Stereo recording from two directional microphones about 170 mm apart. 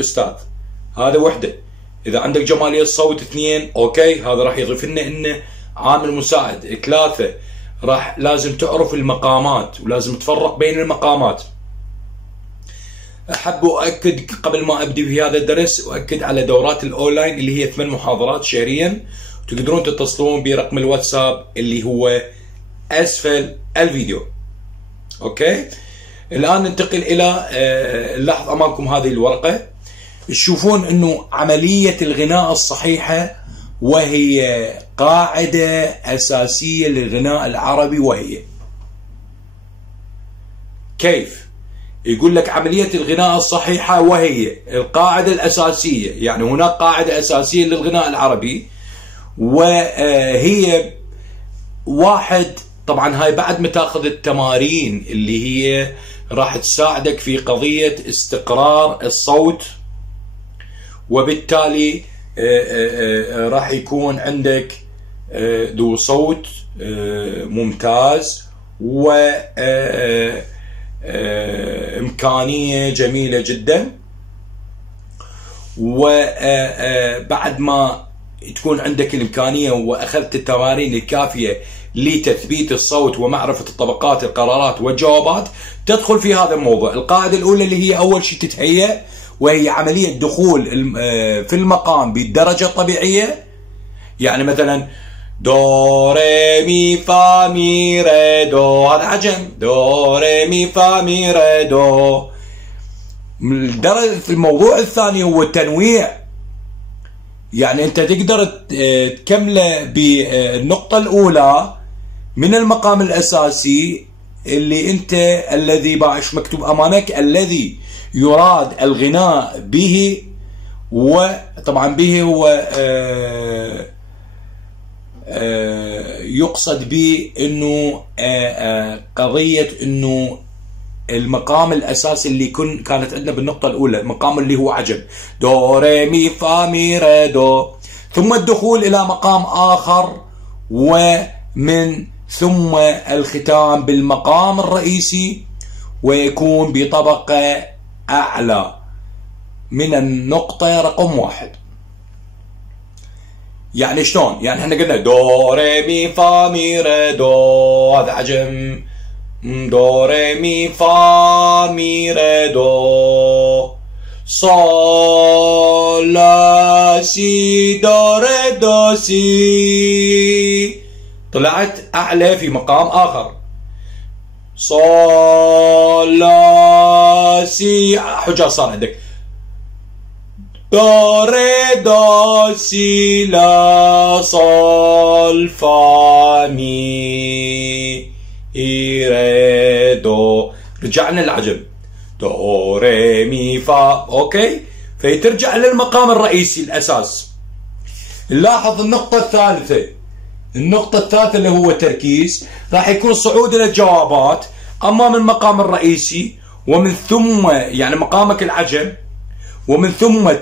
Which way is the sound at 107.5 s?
20° left (ahead or behind).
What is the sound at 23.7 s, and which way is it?
Speech, 5° left (ahead or behind).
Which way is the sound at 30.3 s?
20° left (ahead or behind).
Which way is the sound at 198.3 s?
25° left (ahead or behind).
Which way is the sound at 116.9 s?
15° left (ahead or behind).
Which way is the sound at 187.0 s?
5° left (ahead or behind).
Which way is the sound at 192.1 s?
5° left (ahead or behind).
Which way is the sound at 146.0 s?
20° left (ahead or behind).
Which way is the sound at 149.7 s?
20° left (ahead or behind).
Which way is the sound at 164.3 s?
10° left (ahead or behind).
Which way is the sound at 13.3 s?
10° left (ahead or behind).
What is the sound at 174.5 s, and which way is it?
Mantra, 5° left (ahead or behind).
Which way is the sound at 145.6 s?
20° left (ahead or behind).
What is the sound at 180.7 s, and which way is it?
Mantra, 10° left (ahead or behind).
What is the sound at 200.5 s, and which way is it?
Speech, 65° left (ahead or behind).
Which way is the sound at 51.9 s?
15° left (ahead or behind).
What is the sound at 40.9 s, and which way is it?
Speech, 10° left (ahead or behind).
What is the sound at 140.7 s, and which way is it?
Speech, 20° left (ahead or behind).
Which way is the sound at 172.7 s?
10° left (ahead or behind).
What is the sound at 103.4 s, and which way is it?
A man's voice, 15° left (ahead or behind).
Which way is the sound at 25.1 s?
5° left (ahead or behind).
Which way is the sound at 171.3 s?
10° left (ahead or behind).